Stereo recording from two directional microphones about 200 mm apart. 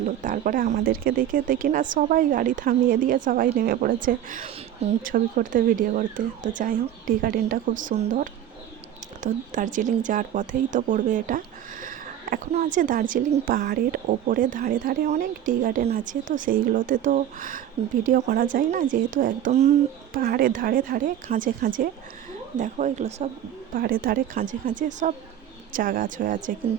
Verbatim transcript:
তারপরে আমাদেরকে দেখে দেখি না সবাই গাড়ি থামিয়ে দিয়ে সবাই নেমে পড়েছে ছবি করতে, ভিডিও করতে। তো যাই হোক, টি গার্ডেনটা খুব সুন্দর। তো দার্জিলিং যাওয়ার পথেই তো পড়বে এটা। এখনও আছে দার্জিলিং পাহাড়ের ওপরে ধারে ধারে অনেক টি গার্ডেন আছে। তো সেইগুলোতে তো ভিডিও করা যায় না, যেহেতু একদম পাহাড়ের ধারে ধারে খাঁজে খাঁজে। দেখো এগুলো সব পাহাড়ের ধারে খাঁজে খাঁজে সব চা গাছ হয়ে আছে, কিন্তু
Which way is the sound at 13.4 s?
45° right (ahead or behind).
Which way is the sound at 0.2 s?
40° right (ahead or behind).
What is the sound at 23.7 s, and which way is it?
Speech, 45° right (ahead or behind).